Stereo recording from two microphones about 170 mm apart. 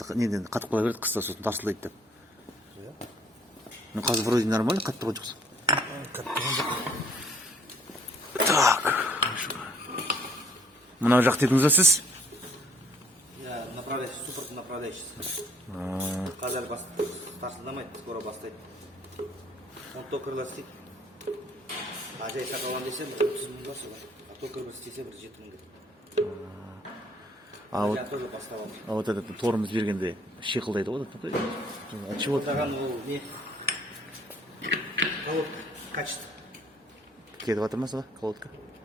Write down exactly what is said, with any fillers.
неден қатып қала береді, қыста сосын тарсылдайды деп. Ну, қазір вроде нормально, қатты қойып жоқсың. Так. Мынау жақ дедіңіз ба сіз? Я направляющий, суппорт направляющий. Қазір тарсылдамайды, скоро бастайды. Он токарьлар істейді. Ажай саталған десе бір отыз мың ба солай. А токарь бір істесе бір жеті мың. А вот, а вот этот торымыз бергенде шиқылдайды ғой. Отчего? Оттаған ол не? Колодка качество. Кетіп жатыр ма солай колодка?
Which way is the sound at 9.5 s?
55° right (ahead or behind).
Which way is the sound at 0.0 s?
20° right (ahead or behind).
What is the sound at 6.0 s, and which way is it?
Dishes, 15° right (ahead or behind).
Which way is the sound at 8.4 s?
15° right (ahead or behind).